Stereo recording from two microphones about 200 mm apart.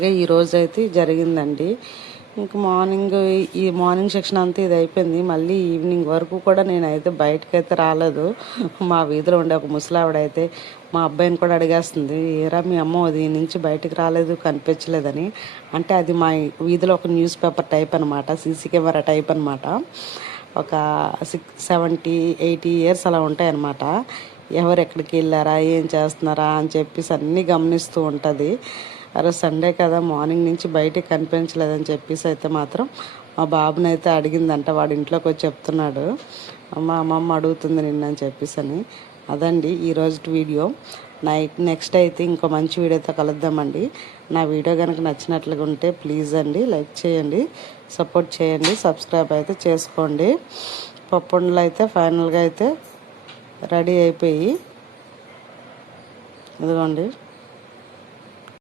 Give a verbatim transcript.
ఈ రోజు అయితే జరిగిందండి. ఇంక మార్నింగ్ ఈ మార్నింగ్ సెక్షన్ అంతా ఇది అయిపోయింది. మళ్ళీ ఈవినింగ్ వరకు కూడా నేనైతే బయటకైతే రాలేదు. మా వీధిలో ఉండే ఒక ముసలావిడైతే మా అబ్బాయిని కూడా అడిగేస్తుంది, ఏరా మీ అమ్మ అది నుంచి బయటకు రాలేదు కనిపించలేదని. అంటే అది మా వీధిలో ఒక న్యూస్ పేపర్ టైప్ అనమాట, సీసీ కెమెరా టైప్ అనమాట. ఒక సిక్స్ సెవెంటీ ఎయిటీ ఇయర్స్ అలా ఉంటాయన్నమాట. ఎవరు ఎక్కడికి వెళ్ళారా ఏం చేస్తున్నారా అని చెప్పేసి అన్నీ గమనిస్తూ ఉంటుంది. అరే సండే కదా మార్నింగ్ నుంచి బయటికి కనిపించలేదని చెప్పేసి అయితే మాత్రం మా బాబుని అయితే అడిగిందంట. వాడు ఇంట్లోకి వచ్చి చెప్తున్నాడు, అమ్మ అమ్మమ్మ అడుగుతుంది నిన్న అని చెప్పేసి అని. అదండి ఈరోజు వీడియో. నైట్ నెక్స్ట్ అయితే ఇంకో మంచి వీడియోతో కలుద్దామండి. నా వీడియో కనుక నచ్చినట్లుగా ఉంటే ప్లీజ్ అండి లైక్ చేయండి, సపోర్ట్ చేయండి, సబ్స్క్రైబ్ అయితే చేసుకోండి. పప్పుండలు అయితే ఫైనల్గా అయితే రెడీ అయిపోయి ఇదిగోండి.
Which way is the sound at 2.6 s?
25° right (ahead or behind).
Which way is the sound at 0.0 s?
25° right (ahead or behind).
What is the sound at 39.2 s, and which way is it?
Speech, 25° right (ahead or behind).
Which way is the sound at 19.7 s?
25° right (ahead or behind).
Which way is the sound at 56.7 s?
30° right (ahead or behind).